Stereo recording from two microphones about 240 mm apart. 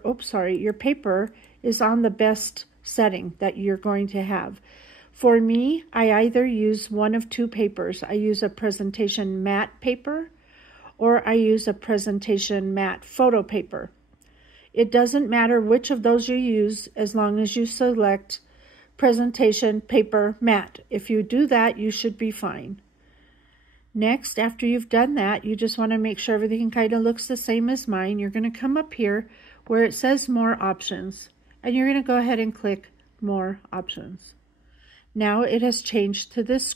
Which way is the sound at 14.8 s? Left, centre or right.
Centre.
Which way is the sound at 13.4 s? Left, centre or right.
Right.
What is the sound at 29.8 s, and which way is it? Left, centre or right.
Speech, centre.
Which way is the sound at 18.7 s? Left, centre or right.
Centre.